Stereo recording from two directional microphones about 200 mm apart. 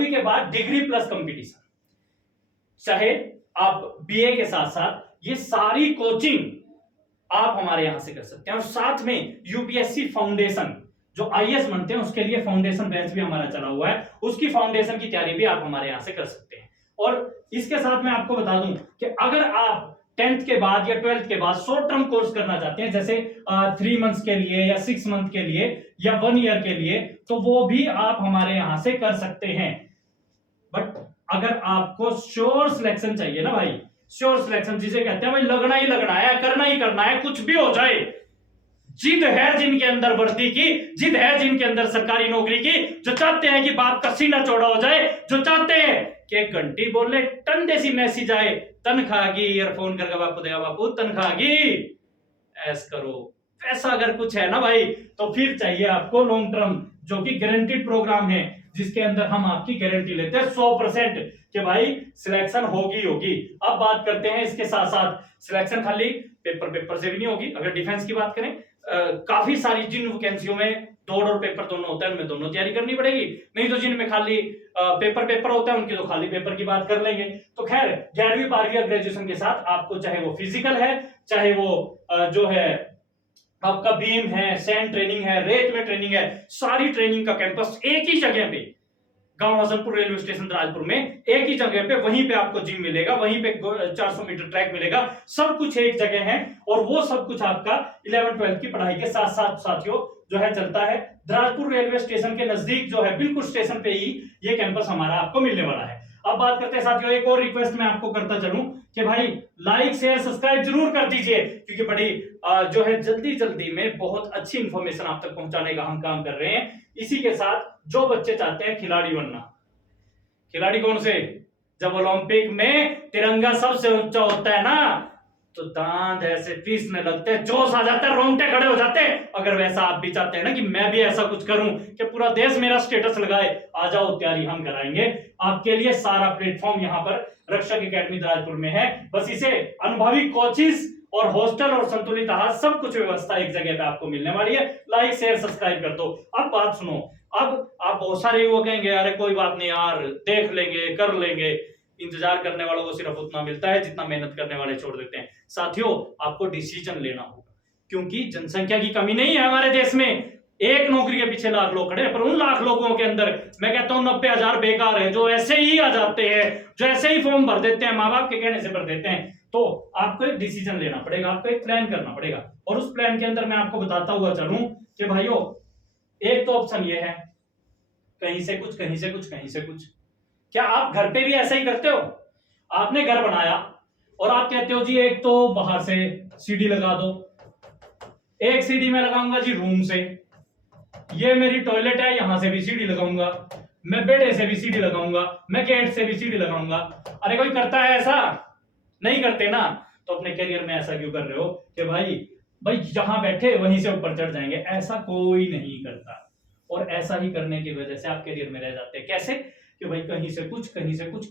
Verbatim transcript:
के बाद degree plus competition, चाहे आप बीए के साथ साथ ये सारी कोचिंग आप हमारे यहां से कर सकते हैं। और साथ में यूपीएससी फाउंडेशन जो आईएएस बनते हैं उसके लिए फाउंडेशन बैच भी हमारा चला हुआ है, उसकी फाउंडेशन की तैयारी भी आप हमारे यहां से कर सकते हैं। और इसके साथ मैं आपको बता दूं कि अगर आप टेंथ के बाद या ट्वेल्थ के बाद शॉर्ट टर्म कोर्स करना चाहते हैं, जैसे थ्री मंथ्स के लिए या सिक्स मंथ के लिए या वन ईयर के लिए, तो वो भी आप हमारे यहां से कर सकते हैं। बट अगर आपको श्योर सिलेक्शन चाहिए ना भाई, श्योर सिलेक्शन जिसे कहते हैं भाई लगना ही लगना है, करना ही करना है, कुछ भी हो जाए, जिद है जिनके अंदर भर्ती की, जिद है जिनके अंदर सरकारी नौकरी की, जो चाहते हैं कि बाप का सीना चौड़ा हो जाए, जो चाहते हैं कि एक घंटी बोले टन देसी मैसेज आए, तनख्वाह की, ईयरफोन करके बापू देगा बापू तनख्वाह की, ऐस करो, ऐसा अगर कुछ है ना भाई, तो फिर चाहिए आपको लॉन्ग टर्म जो कि गारंटीड प्रोग्राम है, जिसके अंदर हम आपकी गारंटी लेते हैं सौ परसेंट कि भाई सिलेक्शन होगी होगी। अब बात करते हैं इसके साथ साथ सिलेक्शन खाली पेपर पेपर से भी नहीं होगी। अगर डिफेंस की बात करें, आ, काफी सारी जिन वैकेंसियों में दौड़ और पेपर दोनों होता है, उनमें दोनों तैयारी करनी पड़ेगी। नहीं तो जिनमें खाली आ, पेपर पेपर होता है उनकी तो खाली पेपर की बात कर लेंगे। तो खैर ग्यारहवीं बारहवीं या ग्रेजुएशन के साथ आपको चाहे वो फिजिकल है, चाहे वो आ, जो है आपका बीम है, सैंड ट्रेनिंग है, रेत में ट्रेनिंग है, सारी ट्रेनिंग का कैंपस एक ही जगह पे, गांव हसनपुर रेलवे स्टेशन राजपुर में एक ही जगह पे, वहीं पे आपको जिम मिलेगा, वहीं पे चार सौ मीटर ट्रैक मिलेगा, सब कुछ एक जगह है। और वो सब कुछ आपका इलेवन ट्वेल्थ की पढ़ाई के साथ साथ साथियों जो है चलता है। राजपुर रेलवे स्टेशन के नजदीक जो है, बिल्कुल स्टेशन पे ही ये कैंपस हमारा आपको मिलने वाला है। अब बात करते हैं साथियों, एक और रिक्वेस्ट मैं आपको करता चलूं कि भाई लाइक शेयर सब्सक्राइब जरूर कर दीजिए, क्योंकि बड़ी जो है जल्दी जल्दी में बहुत अच्छी इंफॉर्मेशन आप तक पहुंचाने का हम काम कर रहे हैं। इसी के साथ जो बच्चे चाहते हैं खिलाड़ी बनना, खिलाड़ी कौन से, जब ओलंपिक में तिरंगा सबसे ऊंचा होता है ना, तो दांत ऐसे पीसने लगते हैं, जोश आ जाता है, रोंगटे खड़े हो जाते हैं। अगर वैसा आप भी चाहते हैं ना कि मैं भी ऐसा कुछ करूं कि पूरा देश मेरा स्टेटस लगाए, आ जाओ, तैयारी हम कराएंगे आपके लिए। सारा प्लेटफॉर्म यहाँ पर रक्षक एकेडमी राजपुर में है। बस इसे अनुभवी कोचिज और हॉस्टल और संतुलित आहार सब कुछ व्यवस्था एक जगह पे आपको मिलने वाली है। लाइक शेयर सब्सक्राइब कर दो। अब बात सुनो, अब आप बहुत सारे युवक कहेंगे अरे कोई बात नहीं यार, देख लेंगे, कर लेंगे। इंतजार करने वालों को सिर्फ उतना मिलता है जितना मेहनत करने वाले छोड़ देते हैं। साथियों आपको डिसीजन लेना होगा, क्योंकि जनसंख्या की कमी नहीं है हमारे देश में। एक नौकरी के पीछे लाख लोग खड़े हैं, पर उन लाख लोगों के अंदर मैं कहता हूं नब्बे हजार बेकार है, जो ऐसे ही आ जाते हैं, जो ऐसे ही फॉर्म भर देते हैं, माँ बाप के कहने से भर देते हैं। तो आपको एक डिसीजन लेना पड़ेगा, आपको एक प्लान करना पड़ेगा। और उस प्लान के अंदर मैं आपको बताता हुआ चलूं कि भाइयों, एक तो ऑप्शन ये है कहीं से कुछ, कहीं से कुछ, कहीं से कुछ। क्या आप घर पे भी ऐसा ही करते हो? आपने घर बनाया और आप कहते हो जी एक तो बाहर से सीढ़ी लगा दो, एक सीढ़ी में लगाऊंगा जी रूम से, ये मेरी टॉयलेट है, यहां से भी सीढ़ी लगाऊंगा, मैं बेड से भी सीढ़ी लगाऊंगा, मैं गेट से भी सीढ़ी लगाऊंगा। अरे कोई करता है ऐसा? नहीं करते ना। तो अपने करियर में ऐसा क्यों कर रहे हो कि भाई भाई जहां बैठे वहीं से ऊपर चढ़ जाएंगे? ऐसा कोई नहीं करता। और ऐसा ही करने की वजह से आप करियर में रह जाते हैं। कैसे? कि भाई कहीं से कुछ, कहीं से कुछ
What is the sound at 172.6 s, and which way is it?
Speech, 15° right (ahead or behind).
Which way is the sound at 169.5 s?
5° right (ahead or behind).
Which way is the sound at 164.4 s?
Centre (ahead or behind).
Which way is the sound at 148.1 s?
Centre (ahead or behind).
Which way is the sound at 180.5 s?
15° right (ahead or behind).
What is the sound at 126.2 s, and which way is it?
A man's voice, 10° right (ahead or behind).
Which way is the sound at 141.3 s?
10° right (ahead or behind).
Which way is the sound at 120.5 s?
5° right (ahead or behind).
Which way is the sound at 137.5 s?
10° right (ahead or behind).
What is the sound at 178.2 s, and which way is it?
Speech, 15° right (ahead or behind).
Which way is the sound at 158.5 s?
Centre (ahead or behind).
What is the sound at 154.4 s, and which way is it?
A man's voice, centre (ahead or behind).